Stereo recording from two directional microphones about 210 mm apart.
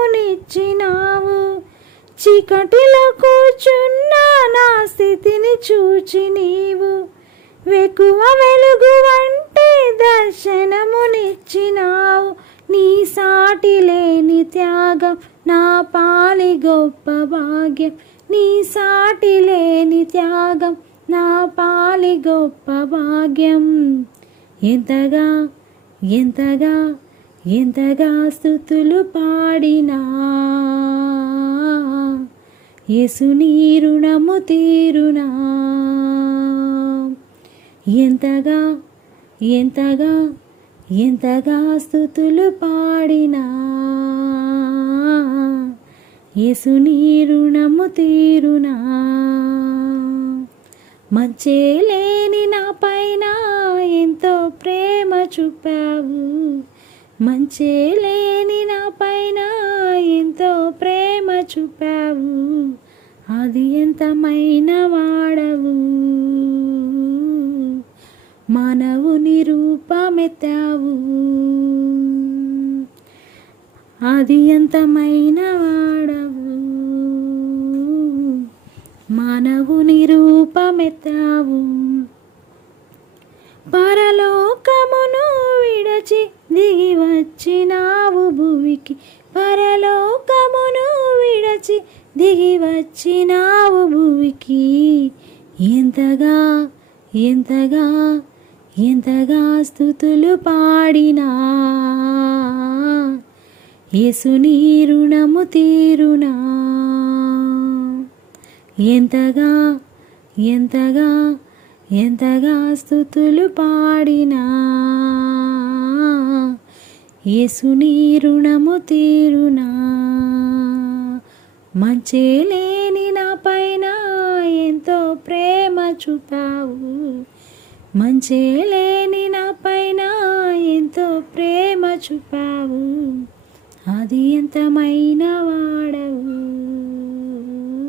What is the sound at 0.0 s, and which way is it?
Child singing, 50° right (ahead or behind).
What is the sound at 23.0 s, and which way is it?
Child singing, 45° right (ahead or behind).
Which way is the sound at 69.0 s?
40° right (ahead or behind).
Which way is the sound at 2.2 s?
50° right (ahead or behind).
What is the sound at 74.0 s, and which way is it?
Speech, 50° right (ahead or behind).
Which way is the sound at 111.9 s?
40° right (ahead or behind).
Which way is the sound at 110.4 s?
40° right (ahead or behind).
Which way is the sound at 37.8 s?
45° right (ahead or behind).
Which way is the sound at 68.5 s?
40° right (ahead or behind).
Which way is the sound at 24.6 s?
45° right (ahead or behind).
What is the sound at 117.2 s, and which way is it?
Music, 40° right (ahead or behind).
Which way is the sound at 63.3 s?
50° right (ahead or behind).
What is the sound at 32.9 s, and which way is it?
Music, 45° right (ahead or behind).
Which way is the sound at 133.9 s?
40° right (ahead or behind).